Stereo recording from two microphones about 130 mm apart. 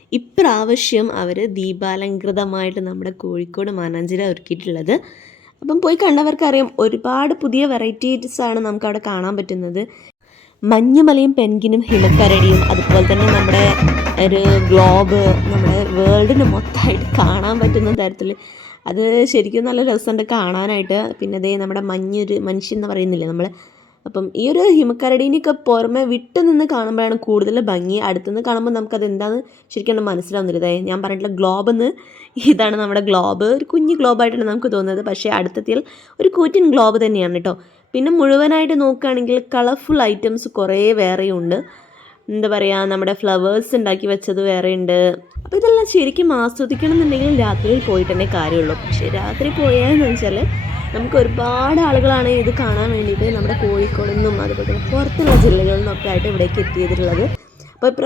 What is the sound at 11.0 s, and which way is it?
Music, 30° left (ahead or behind).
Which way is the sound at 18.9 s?
25° left (ahead or behind).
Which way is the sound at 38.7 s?
10° left (ahead or behind).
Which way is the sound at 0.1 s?
70° left (ahead or behind).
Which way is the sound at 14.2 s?
45° left (ahead or behind).